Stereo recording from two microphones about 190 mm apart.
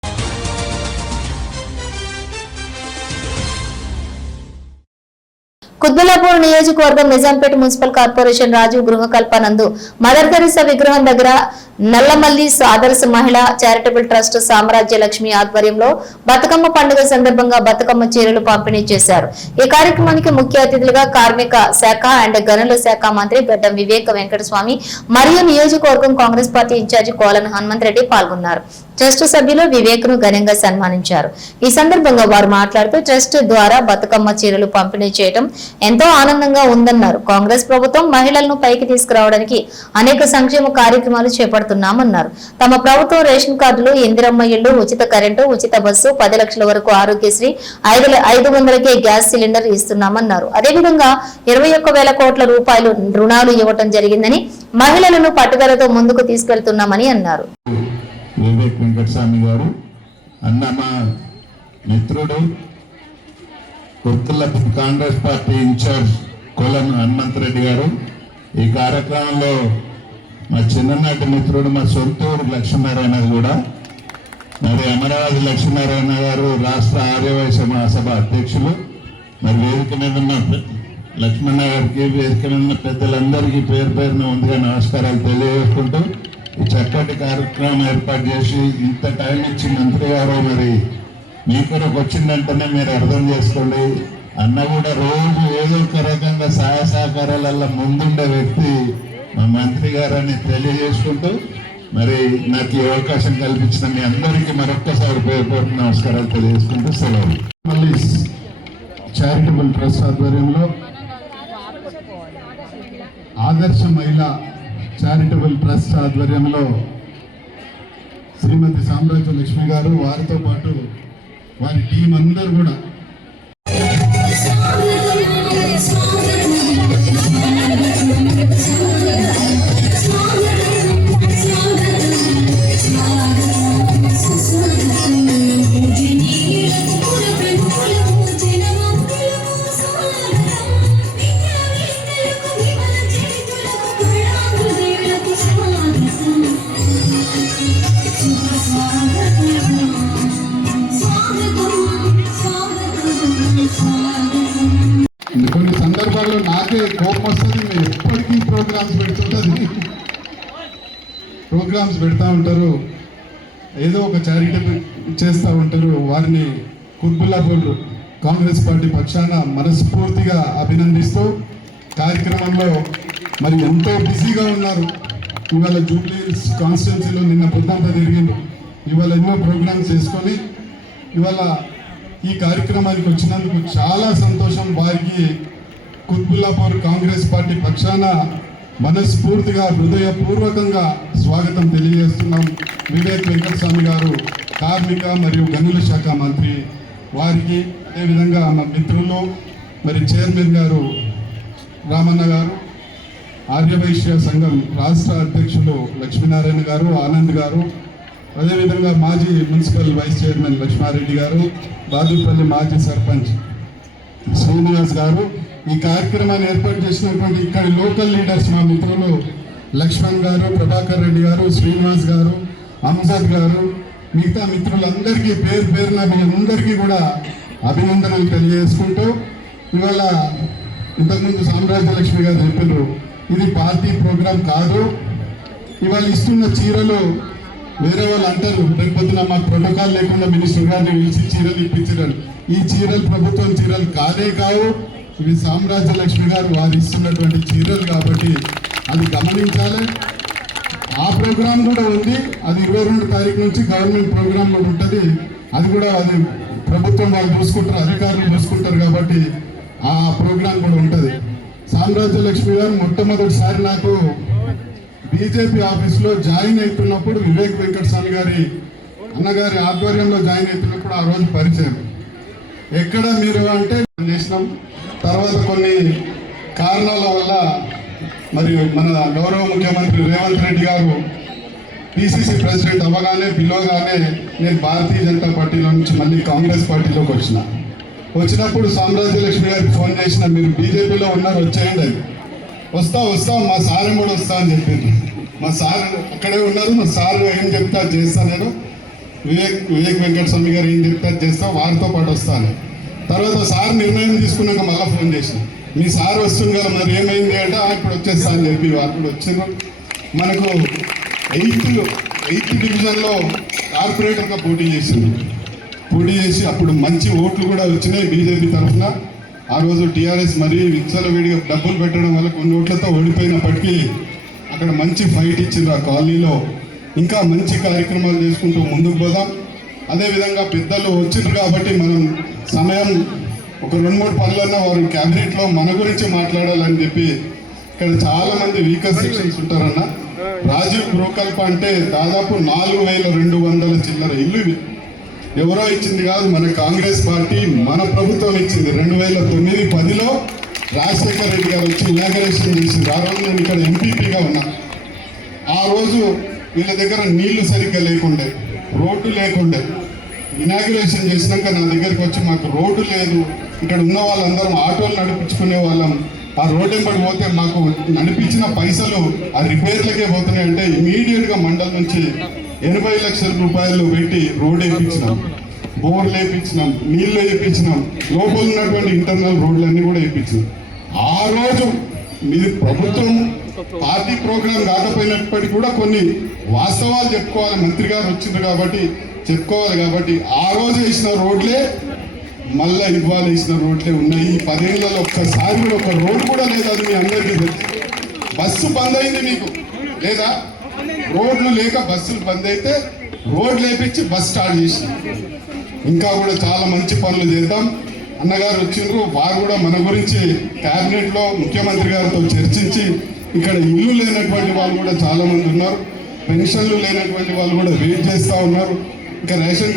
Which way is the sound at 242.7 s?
55° left (ahead or behind).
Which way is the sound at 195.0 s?
50° left (ahead or behind).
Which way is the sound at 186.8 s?
55° left (ahead or behind).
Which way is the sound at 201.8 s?
50° left (ahead or behind).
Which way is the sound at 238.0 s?
55° left (ahead or behind).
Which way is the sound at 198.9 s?
50° left (ahead or behind).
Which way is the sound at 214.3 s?
50° left (ahead or behind).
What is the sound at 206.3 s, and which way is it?
A man's voice, 50° left (ahead or behind).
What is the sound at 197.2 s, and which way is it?
A man's voice, 50° left (ahead or behind).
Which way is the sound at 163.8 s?
50° left (ahead or behind).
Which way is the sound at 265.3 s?
55° left (ahead or behind).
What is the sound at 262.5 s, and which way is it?
A man's voice, 55° left (ahead or behind).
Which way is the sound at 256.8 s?
55° left (ahead or behind).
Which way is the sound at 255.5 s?
55° left (ahead or behind).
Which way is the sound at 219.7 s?
60° left (ahead or behind).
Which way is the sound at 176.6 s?
50° left (ahead or behind).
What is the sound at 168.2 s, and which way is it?
A man's voice, 50° left (ahead or behind).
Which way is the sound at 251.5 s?
55° left (ahead or behind).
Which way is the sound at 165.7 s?
55° left (ahead or behind).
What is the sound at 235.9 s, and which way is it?
Speech, 55° left (ahead or behind).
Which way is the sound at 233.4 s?
55° left (ahead or behind).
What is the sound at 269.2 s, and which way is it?
A man's voice, 55° left (ahead or behind).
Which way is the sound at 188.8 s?
50° left (ahead or behind).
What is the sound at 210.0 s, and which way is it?
A man's voice, 55° left (ahead or behind).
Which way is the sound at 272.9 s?
55° left (ahead or behind).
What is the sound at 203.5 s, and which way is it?
A man's voice, 50° left (ahead or behind).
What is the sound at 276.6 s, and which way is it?
A man's voice, 55° left (ahead or behind).